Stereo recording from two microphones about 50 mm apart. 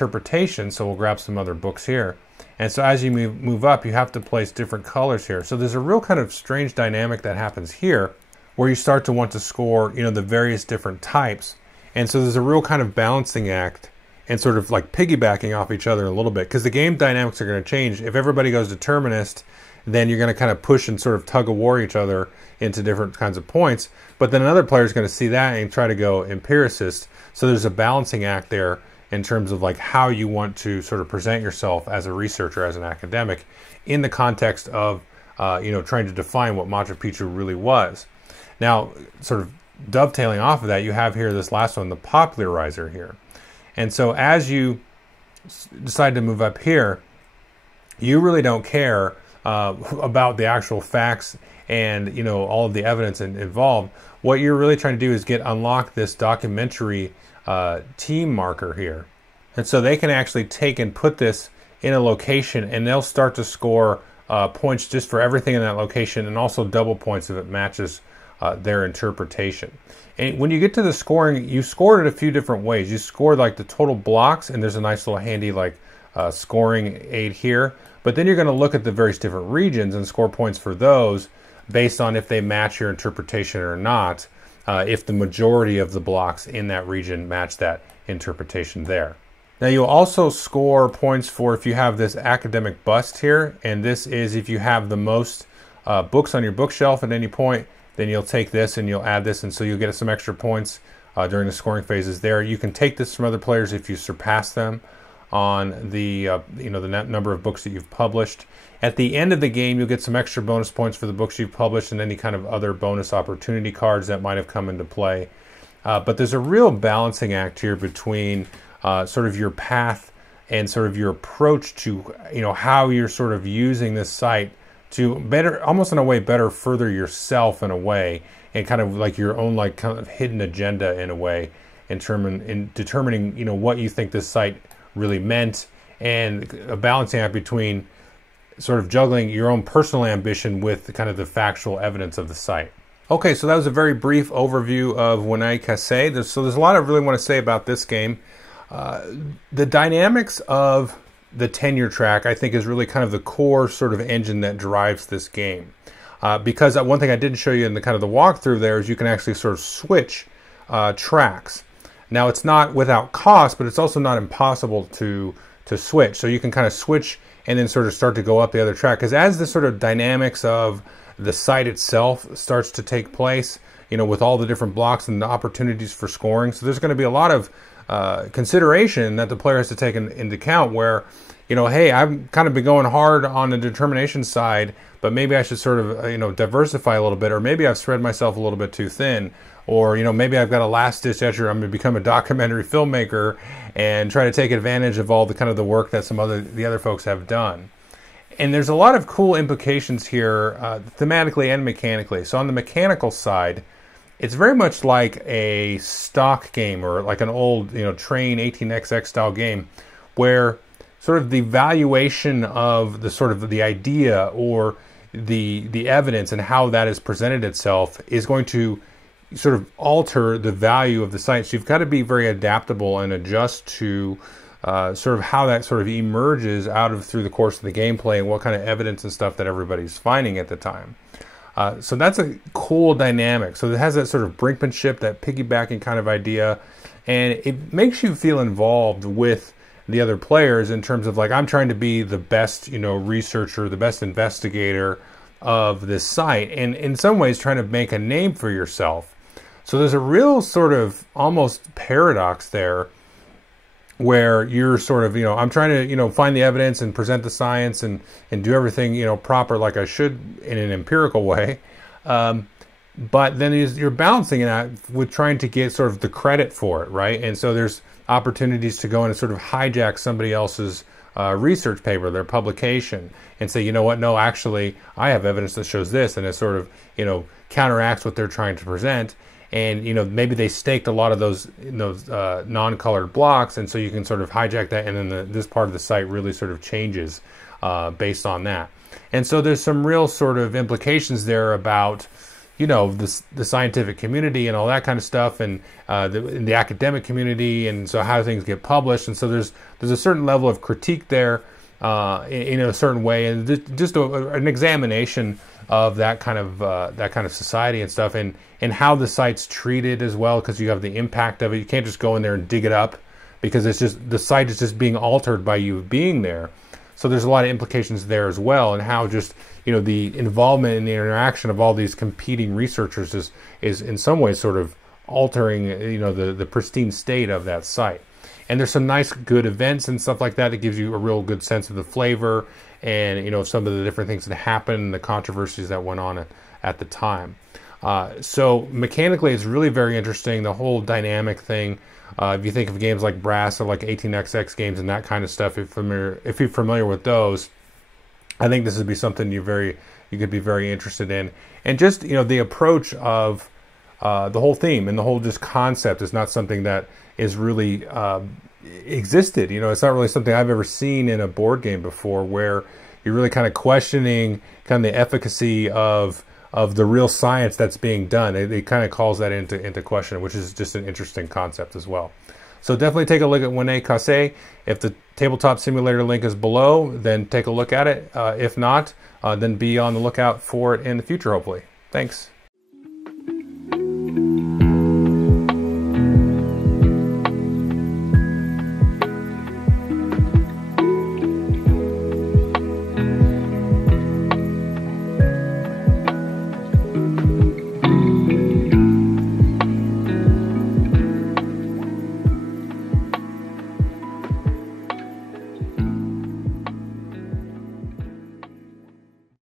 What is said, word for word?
interpretation. So we'll grab some other books here. And so as you move, move up, you have to place different colors here. So there's a real kind of strange dynamic that happens here where you start to want to score, you know, the various different types. And so there's a real kind of balancing act and sort of like piggybacking off each other a little bit, because the game dynamics are going to change. If everybody goes determinist, then you're going to kind of push and sort of tug of war each other into different kinds of points. But then another player is going to see that and try to go empiricist. So there's a balancing act there in terms of like how you want to sort of present yourself as a researcher, as an academic, in the context of uh, you know, trying to define what Machu Picchu really was. Now, sort of dovetailing off of that, you have here this last one, the popularizer here. And so as you decide to move up here, you really don't care uh, about the actual facts and, you know, all of the evidence in, involved. What you're really trying to do is get unlock this documentary uh, team marker here. And so they can actually take and put this in a location, and they'll start to score uh, points just for everything in that location, and also double points if it matches uh, their interpretation. And when you get to the scoring, you score it a few different ways. You score like the total blocks, and there's a nice little handy like uh, scoring aid here. But then you're going to look at the various different regions and score points for those based on if they match your interpretation or not, uh, if the majority of the blocks in that region match that interpretation there. Now you'll also score points for if you have this academic bust here, and this is if you have the most uh, books on your bookshelf at any point, then you'll take this and you'll add this, and so you'll get some extra points uh, during the scoring phases there. You can take this from other players if you surpass them on the uh, you know, the net number of books that you've published. At the end of the game, you'll get some extra bonus points for the books you've published and any kind of other bonus opportunity cards that might have come into play. Uh, but there's a real balancing act here between uh, sort of your path and sort of your approach to, you know, how you're sort of using this site to better, almost in a way, better further yourself in a way, and kind of like your own like kind of hidden agenda in a way, in, term, in determining, you know, what you think this site really meant, and a balancing act between sort of juggling your own personal ambition with the kind of the factual evidence of the site. Okay, so that was a very brief overview of Wunai Kasei. There's, so there's a lot I really want to say about this game. Uh, the dynamics of the tenure track, I think, is really kind of the core sort of engine that drives this game. Uh, because one thing I didn't show you in the kind of the walkthrough there is you can actually sort of switch uh, tracks. Now it's not without cost, but it's also not impossible to to switch. So you can kind of switch and then sort of start to go up the other track. Because as the sort of dynamics of the site itself starts to take place, you know, with all the different blocks and the opportunities for scoring, so there's going to be a lot of uh, consideration that the player has to take in, into account where, you know, hey, I've kind of been going hard on the determination side, but maybe I should sort of, you know, diversify a little bit, or maybe I've spread myself a little bit too thin. Or, you know, maybe I've got a last-ditch effort. I'm going to become a documentary filmmaker and try to take advantage of all the kind of the work that some other the other folks have done. And there's a lot of cool implications here, uh, thematically and mechanically. So on the mechanical side, it's very much like a stock game, or like an old, you know, Train eighteen X X style game, where sort of the valuation of the sort of the idea or the the evidence and how that is presented itself is going to sort of alter the value of the site. So you've got to be very adaptable and adjust to uh, sort of how that sort of emerges out of through the course of the gameplay and what kind of evidence and stuff that everybody's finding at the time. Uh, so that's a cool dynamic. So it has that sort of brinkmanship, that piggybacking kind of idea, and it makes you feel involved with the other players in terms of like, I'm trying to be the best, you know, researcher, the best investigator of this site, and in some ways trying to make a name for yourself. So there's a real sort of almost paradox there where you're sort of, you know, I'm trying to, you know, find the evidence and present the science and, and do everything, you know, proper like I should in an empirical way. Um, but then you're balancing that with trying to get sort of the credit for it, right? And so there's opportunities to go in and sort of hijack somebody else's uh, research paper, their publication, and say, you know what, no, actually, I have evidence that shows this, and it sort of, you know, counteracts what they're trying to present. And, you know, maybe they staked a lot of those, those uh, non-colored blocks, and so you can sort of hijack that, and then the, this part of the site really sort of changes uh, based on that. And so there's some real sort of implications there about, you know, the, the scientific community and all that kind of stuff, and uh, the, in the academic community, and so how things get published. And so there's there's a certain level of critique there uh, in, in a certain way, and just a, an examination of that kind of uh, that kind of society and stuff, and and how the site's treated as well, because you have the impact of it. You can't just go in there and dig it up, because it's just the site is just being altered by you being there. So there's a lot of implications there as well, and how just, you know, the involvement and the interaction of all these competing researchers is is in some ways sort of altering, you know, the the pristine state of that site. And there's some nice good events and stuff like that that gives you a real good sense of the flavor and, you know, some of the different things that happened, the controversies that went on at, at the time. Uh, so mechanically, it's really very interesting, the whole dynamic thing. Uh, if you think of games like Brass or like eighteen X X games and that kind of stuff, if you're familiar, if you're familiar with those, I think this would be something you very you could be very interested in. And just, you know, the approach of uh, the whole theme and the whole just concept is not something that is really uh, existed. You know, it's not really something I've ever seen in a board game before, where you're really kind of questioning kind of the efficacy of of the real science that's being done. It, it kind of calls that into into question, which is just an interesting concept as well. So definitely take a look at Wine Cassé. If the tabletop simulator link is below, then take a look at it. Uh, if not, uh, then be on the lookout for it in the future, hopefully. Thanks.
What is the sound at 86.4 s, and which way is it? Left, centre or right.
Speech, centre.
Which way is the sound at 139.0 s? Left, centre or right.
Right.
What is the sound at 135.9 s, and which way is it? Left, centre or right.
Speech, right.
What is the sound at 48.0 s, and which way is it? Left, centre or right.
Speech, centre.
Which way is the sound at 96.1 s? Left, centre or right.
Centre.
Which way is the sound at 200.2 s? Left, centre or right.
Right.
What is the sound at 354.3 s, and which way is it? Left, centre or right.
Speech, right.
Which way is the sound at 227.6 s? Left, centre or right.
Centre.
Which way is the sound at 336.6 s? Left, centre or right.
Right.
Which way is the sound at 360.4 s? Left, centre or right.
Centre.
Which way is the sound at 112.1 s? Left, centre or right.
Right.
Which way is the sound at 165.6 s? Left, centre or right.
Right.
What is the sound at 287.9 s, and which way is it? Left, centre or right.
Speech, centre.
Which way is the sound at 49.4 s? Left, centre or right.
Right.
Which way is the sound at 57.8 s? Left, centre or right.
Centre.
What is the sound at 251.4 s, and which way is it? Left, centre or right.
Speech, centre.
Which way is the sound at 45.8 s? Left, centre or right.
Centre.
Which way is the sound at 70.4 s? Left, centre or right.
Centre.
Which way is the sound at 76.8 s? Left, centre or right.
Right.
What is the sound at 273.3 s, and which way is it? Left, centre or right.
Speech, centre.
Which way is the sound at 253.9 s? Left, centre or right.
Centre.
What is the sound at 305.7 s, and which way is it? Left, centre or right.
Speech, right.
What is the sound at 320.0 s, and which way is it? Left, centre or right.
Speech, right.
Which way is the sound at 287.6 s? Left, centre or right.
Right.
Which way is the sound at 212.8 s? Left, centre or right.
Centre.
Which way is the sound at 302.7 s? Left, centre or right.
Centre.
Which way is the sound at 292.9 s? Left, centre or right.
Centre.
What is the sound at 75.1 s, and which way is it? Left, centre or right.
Speech, right.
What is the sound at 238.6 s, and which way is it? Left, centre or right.
Speech, right.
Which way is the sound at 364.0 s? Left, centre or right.
Right.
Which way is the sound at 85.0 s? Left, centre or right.
Centre.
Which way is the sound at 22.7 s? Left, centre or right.
Centre.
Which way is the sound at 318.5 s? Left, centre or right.
Centre.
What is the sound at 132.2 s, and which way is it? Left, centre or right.
Speech, right.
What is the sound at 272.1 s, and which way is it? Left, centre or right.
Speech, right.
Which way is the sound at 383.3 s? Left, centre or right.
Centre.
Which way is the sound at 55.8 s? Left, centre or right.
Centre.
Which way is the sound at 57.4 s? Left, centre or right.
Right.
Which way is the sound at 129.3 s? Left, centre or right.
Right.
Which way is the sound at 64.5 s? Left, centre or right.
Centre.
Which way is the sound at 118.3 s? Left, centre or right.
Right.